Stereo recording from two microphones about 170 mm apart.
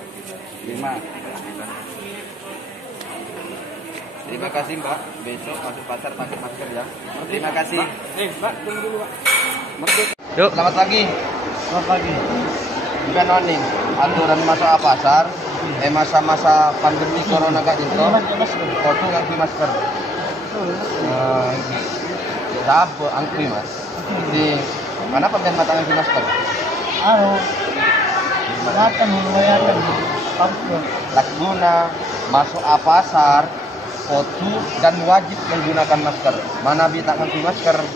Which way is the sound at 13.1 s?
20° right (ahead or behind).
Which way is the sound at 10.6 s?
Centre (ahead or behind).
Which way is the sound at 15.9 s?
20° right (ahead or behind).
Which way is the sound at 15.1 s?
Centre (ahead or behind).